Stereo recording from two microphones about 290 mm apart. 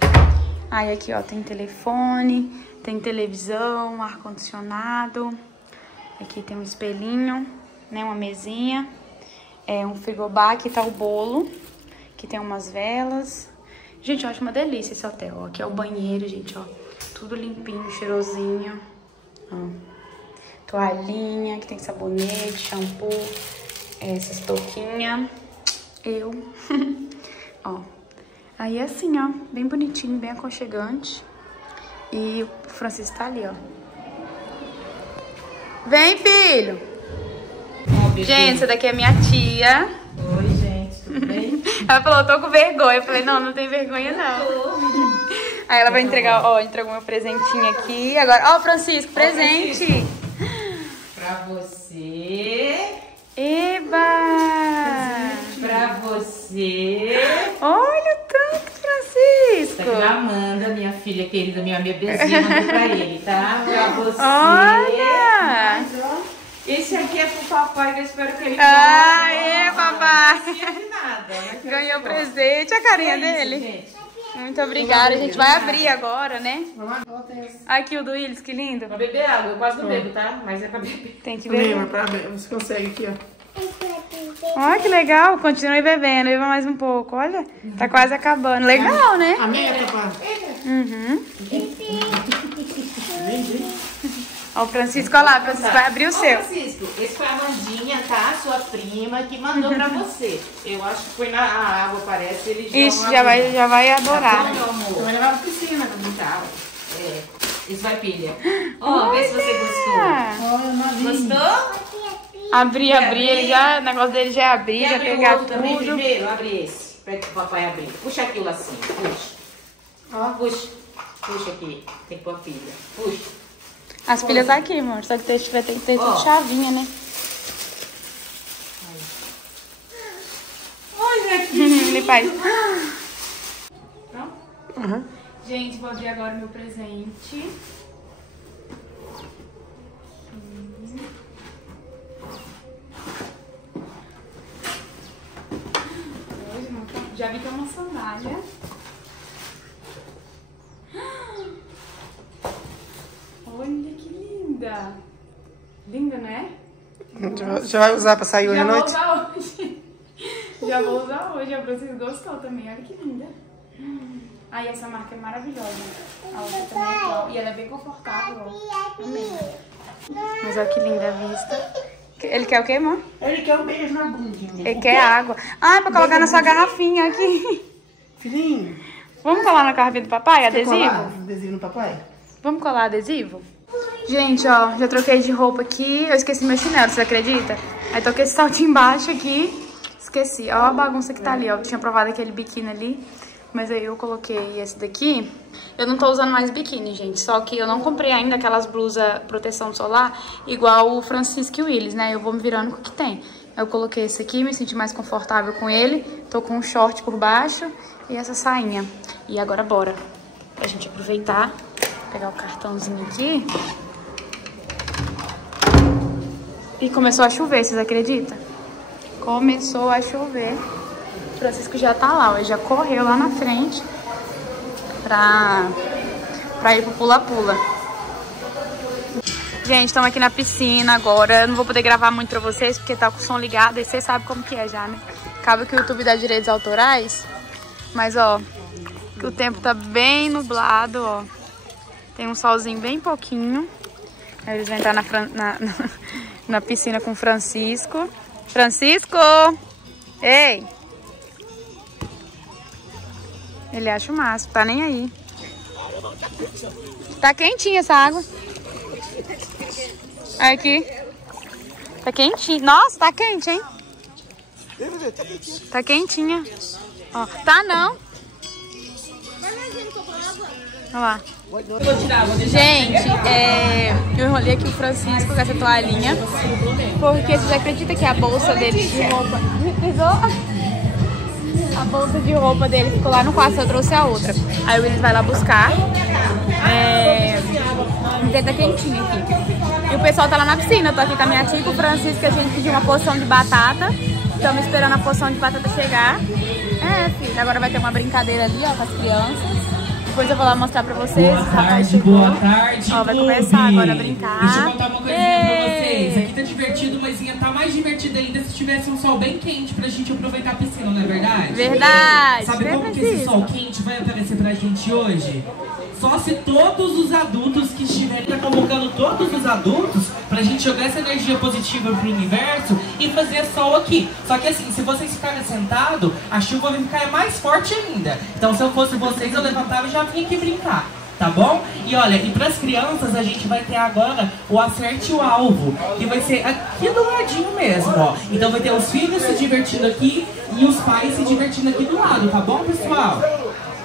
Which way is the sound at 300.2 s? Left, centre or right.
Centre.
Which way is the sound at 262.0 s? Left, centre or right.
Centre.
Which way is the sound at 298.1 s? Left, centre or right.
Centre.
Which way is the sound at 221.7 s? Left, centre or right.
Centre.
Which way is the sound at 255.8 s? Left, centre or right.
Left.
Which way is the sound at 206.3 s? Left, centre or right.
Centre.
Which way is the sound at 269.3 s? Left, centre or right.
Right.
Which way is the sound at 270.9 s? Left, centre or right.
Centre.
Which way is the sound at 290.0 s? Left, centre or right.
Centre.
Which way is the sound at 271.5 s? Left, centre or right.
Left.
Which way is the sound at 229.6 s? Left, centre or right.
Centre.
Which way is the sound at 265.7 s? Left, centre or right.
Centre.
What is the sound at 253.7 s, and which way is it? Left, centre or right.
Speech, centre.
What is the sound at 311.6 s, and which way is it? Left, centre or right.
Speech, centre.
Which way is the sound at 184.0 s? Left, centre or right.
Centre.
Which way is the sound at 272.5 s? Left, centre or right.
Centre.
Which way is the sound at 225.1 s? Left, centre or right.
Centre.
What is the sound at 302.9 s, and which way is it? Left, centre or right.
A woman's voice, centre.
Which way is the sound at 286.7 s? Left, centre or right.
Centre.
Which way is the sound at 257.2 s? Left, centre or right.
Centre.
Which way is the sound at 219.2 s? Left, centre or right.
Centre.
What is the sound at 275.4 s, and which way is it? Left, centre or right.
A woman's voice, centre.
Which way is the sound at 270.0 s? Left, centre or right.
Right.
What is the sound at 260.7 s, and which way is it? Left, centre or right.
Speech, centre.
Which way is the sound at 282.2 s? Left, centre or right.
Centre.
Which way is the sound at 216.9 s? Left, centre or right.
Centre.